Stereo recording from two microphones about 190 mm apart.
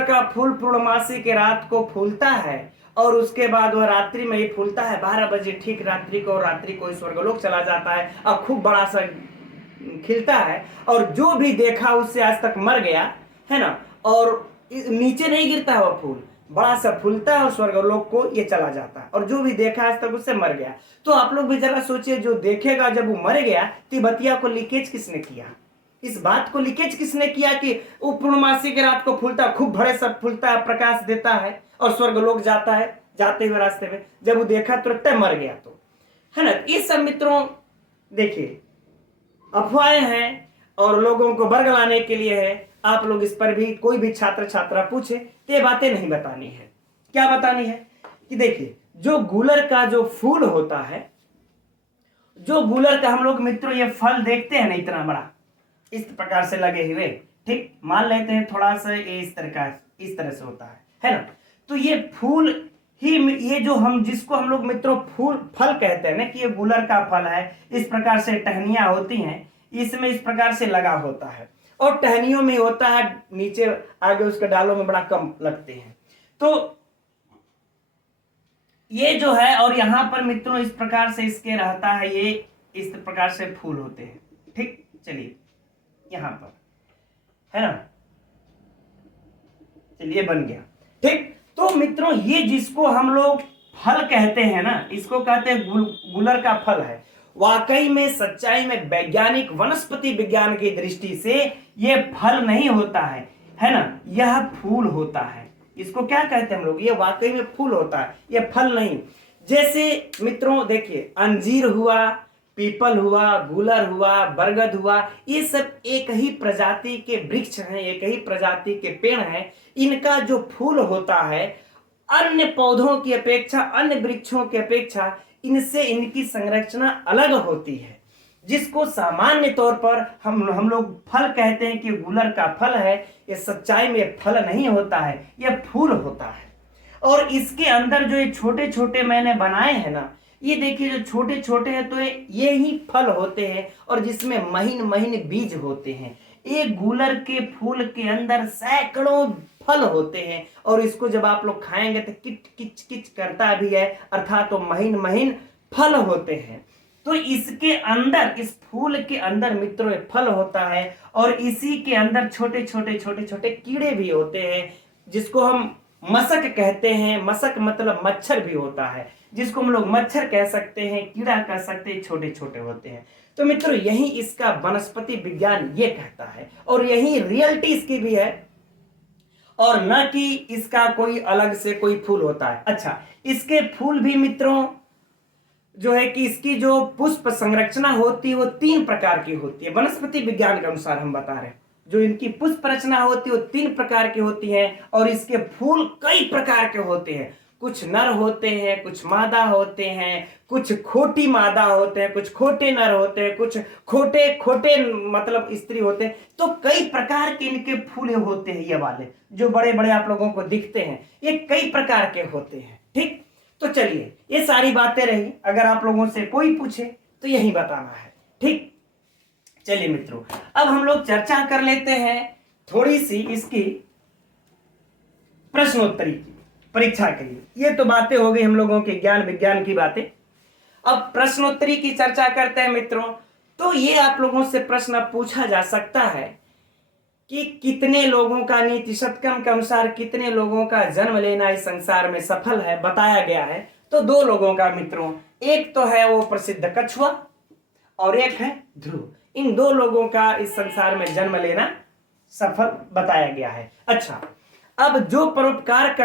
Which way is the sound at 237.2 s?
25° right (ahead or behind).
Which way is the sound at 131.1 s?
15° right (ahead or behind).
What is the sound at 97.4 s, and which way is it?
A man's voice, 25° right (ahead or behind).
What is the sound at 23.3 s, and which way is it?
Speech, 25° right (ahead or behind).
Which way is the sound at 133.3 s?
25° right (ahead or behind).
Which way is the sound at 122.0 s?
25° right (ahead or behind).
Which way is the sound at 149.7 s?
25° right (ahead or behind).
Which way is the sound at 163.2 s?
20° right (ahead or behind).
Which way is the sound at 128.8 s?
20° right (ahead or behind).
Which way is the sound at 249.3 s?
30° right (ahead or behind).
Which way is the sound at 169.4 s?
15° right (ahead or behind).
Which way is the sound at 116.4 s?
25° right (ahead or behind).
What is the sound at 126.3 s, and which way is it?
Speech, 25° right (ahead or behind).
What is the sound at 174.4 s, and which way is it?
Speech, 20° right (ahead or behind).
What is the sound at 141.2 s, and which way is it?
Speech, 15° right (ahead or behind).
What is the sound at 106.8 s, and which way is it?
A man's voice, 25° right (ahead or behind).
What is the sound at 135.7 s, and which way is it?
Speech, 15° right (ahead or behind).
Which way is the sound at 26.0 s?
25° right (ahead or behind).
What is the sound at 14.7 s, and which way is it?
A man's voice, 30° right (ahead or behind).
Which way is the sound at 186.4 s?
25° right (ahead or behind).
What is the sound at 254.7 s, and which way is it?
Speech, 15° right (ahead or behind).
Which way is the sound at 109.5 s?
25° right (ahead or behind).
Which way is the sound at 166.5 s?
25° right (ahead or behind).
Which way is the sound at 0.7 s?
20° right (ahead or behind).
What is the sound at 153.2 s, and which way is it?
Speech, 20° right (ahead or behind).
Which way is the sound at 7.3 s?
25° right (ahead or behind).